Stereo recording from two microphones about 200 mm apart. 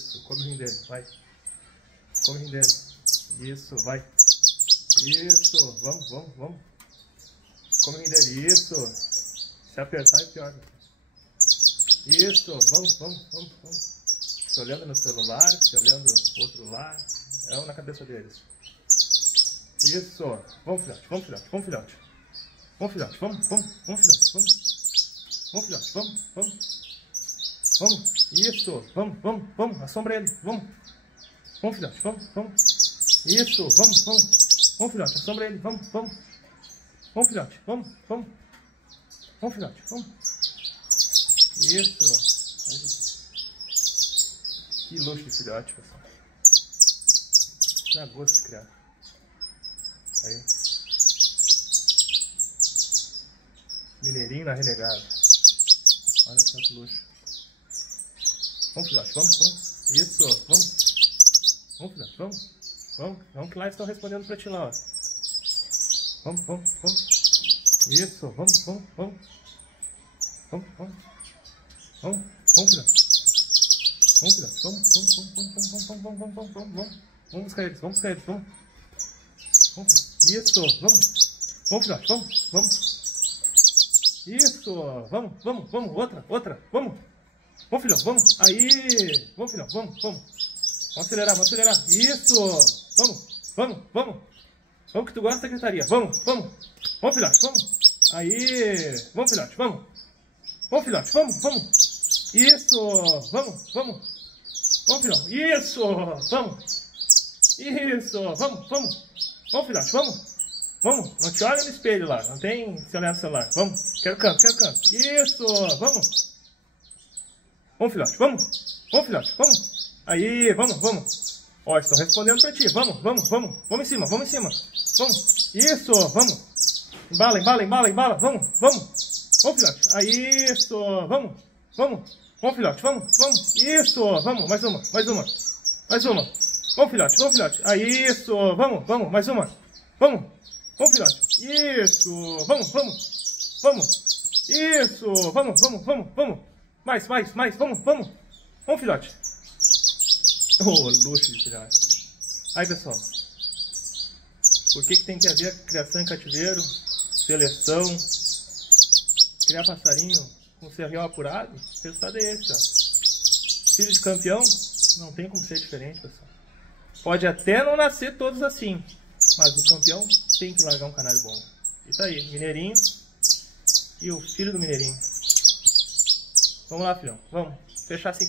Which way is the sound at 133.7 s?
5° left (ahead or behind).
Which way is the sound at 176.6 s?
Centre (ahead or behind).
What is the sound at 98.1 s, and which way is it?
Speech, 5° left (ahead or behind).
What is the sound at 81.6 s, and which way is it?
Speech, 5° left (ahead or behind).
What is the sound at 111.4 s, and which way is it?
Speech, 5° left (ahead or behind).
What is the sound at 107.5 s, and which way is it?
Speech, 5° left (ahead or behind).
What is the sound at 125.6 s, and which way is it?
Speech, 5° left (ahead or behind).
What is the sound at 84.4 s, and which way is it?
Speech, centre (ahead or behind).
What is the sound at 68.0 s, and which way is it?
Speech, 15° left (ahead or behind).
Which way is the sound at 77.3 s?
15° left (ahead or behind).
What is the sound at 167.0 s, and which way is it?
Speech, 5° left (ahead or behind).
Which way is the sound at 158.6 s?
25° right (ahead or behind).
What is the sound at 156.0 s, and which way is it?
Speech, 5° left (ahead or behind).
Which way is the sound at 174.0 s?
5° left (ahead or behind).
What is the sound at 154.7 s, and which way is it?
Speech, 5° left (ahead or behind).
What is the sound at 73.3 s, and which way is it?
Chirp, 20° right (ahead or behind).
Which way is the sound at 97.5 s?
30° right (ahead or behind).